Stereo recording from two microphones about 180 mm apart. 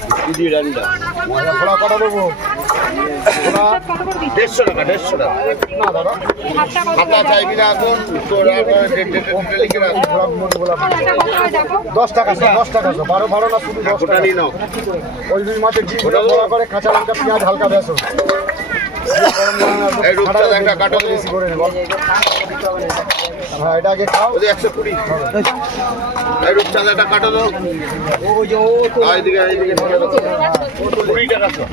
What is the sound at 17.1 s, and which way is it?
Speech, 10° right (ahead or behind).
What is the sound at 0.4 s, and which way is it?
Speech, 45° left (ahead or behind).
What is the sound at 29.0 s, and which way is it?
Speech, 75° left (ahead or behind).